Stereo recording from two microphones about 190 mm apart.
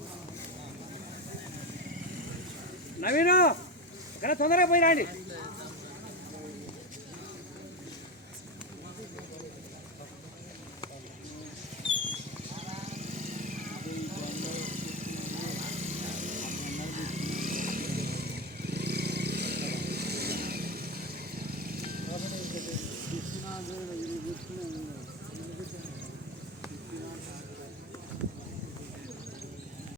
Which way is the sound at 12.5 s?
35° right (ahead or behind).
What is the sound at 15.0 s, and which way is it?
Vehicle, 35° right (ahead or behind).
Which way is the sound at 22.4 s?
45° right (ahead or behind).